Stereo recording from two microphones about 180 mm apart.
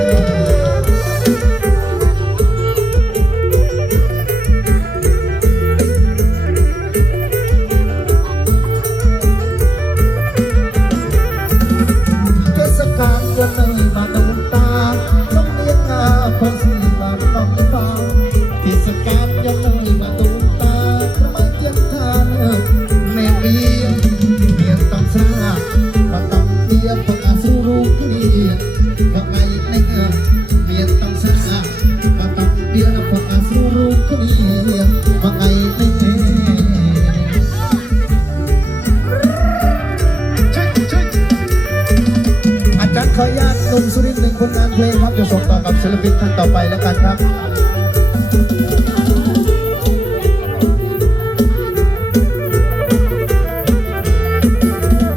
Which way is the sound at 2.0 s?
30° right (ahead or behind).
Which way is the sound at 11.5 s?
10° left (ahead or behind).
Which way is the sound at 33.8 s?
25° right (ahead or behind).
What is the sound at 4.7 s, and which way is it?
Music, 65° right (ahead or behind).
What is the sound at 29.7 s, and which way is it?
Music, 65° right (ahead or behind).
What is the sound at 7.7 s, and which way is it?
Music, 30° right (ahead or behind).